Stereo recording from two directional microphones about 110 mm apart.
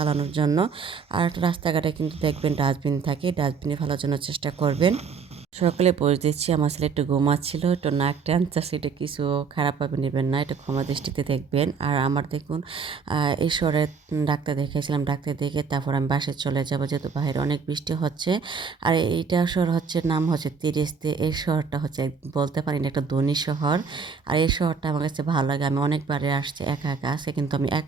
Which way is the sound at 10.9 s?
50° right (ahead or behind).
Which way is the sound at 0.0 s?
60° right (ahead or behind).